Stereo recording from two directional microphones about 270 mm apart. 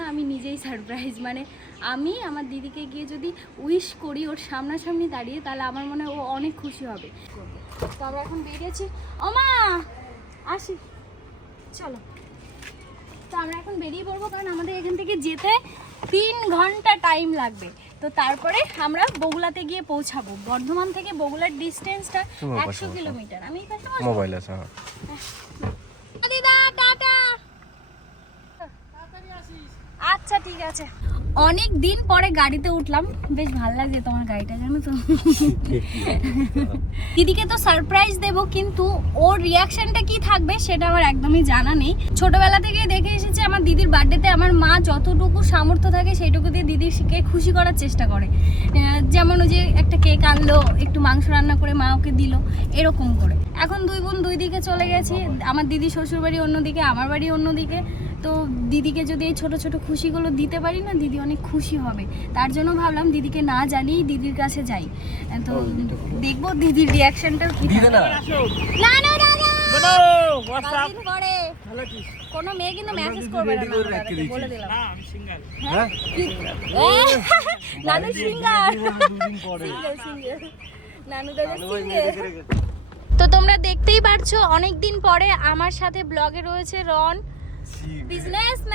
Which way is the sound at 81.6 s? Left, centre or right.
Centre.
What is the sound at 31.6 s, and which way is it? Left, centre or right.
Speech, right.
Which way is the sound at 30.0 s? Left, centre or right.
Centre.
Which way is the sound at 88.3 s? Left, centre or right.
Centre.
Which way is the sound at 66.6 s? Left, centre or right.
Centre.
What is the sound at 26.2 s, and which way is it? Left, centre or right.
Child singing, centre.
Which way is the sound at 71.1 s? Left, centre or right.
Centre.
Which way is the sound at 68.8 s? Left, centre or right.
Centre.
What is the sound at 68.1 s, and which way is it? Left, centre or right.
Speech, left.